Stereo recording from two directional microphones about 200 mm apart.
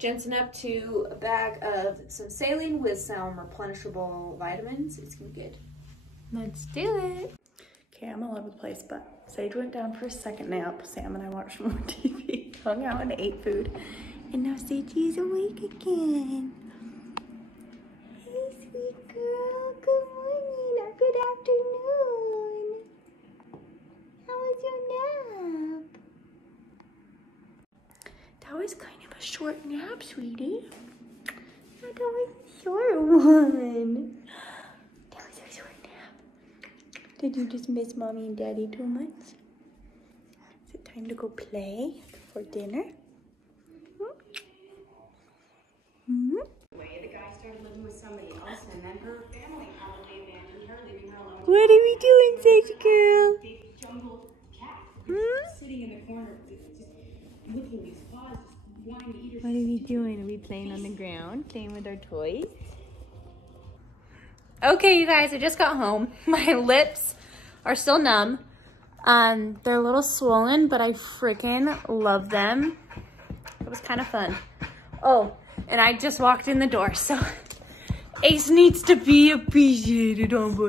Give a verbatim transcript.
Jensen up to a bag of some saline with some replenishable vitamins. It's gonna be good. Let's do it. Okay, I'm all over the place, but Sage went down for a second nap. Sam and I watched more T V, hung out and ate food. And now Sage is awake again. Hey, sweet girl. Good morning or good afternoon. How was your nap? That was kind of a short nap, sweetie. That was a short one. That was a short nap. Did you just miss mommy and daddy too much? Is it time to go play for dinner? Hmm? The guy started living with somebody else, and then her family probably abandoned her, leaving her alone. What are we doing, Sage girl? Big jungle cat. Hmm? Sitting in the corner, just licking his paws, just wanting to eat her. What are we doing? Are we playing on the ground, playing with our toys? Okay, you guys, I just got home. My lips are still numb. Um, they're a little swollen, but I freaking love them. It was kind of fun. Oh, and I just walked in the door, so Ace needs to be appreciated, homeboy.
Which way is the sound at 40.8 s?
Centre (ahead or behind).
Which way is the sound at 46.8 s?
45° right (ahead or behind).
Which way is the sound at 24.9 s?
25° left (ahead or behind).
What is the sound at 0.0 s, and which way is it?
A woman's voice, 35° right (ahead or behind).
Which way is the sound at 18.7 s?
25° left (ahead or behind).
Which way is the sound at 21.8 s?
25° left (ahead or behind).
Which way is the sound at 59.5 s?
10° left (ahead or behind).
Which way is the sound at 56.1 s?
35° left (ahead or behind).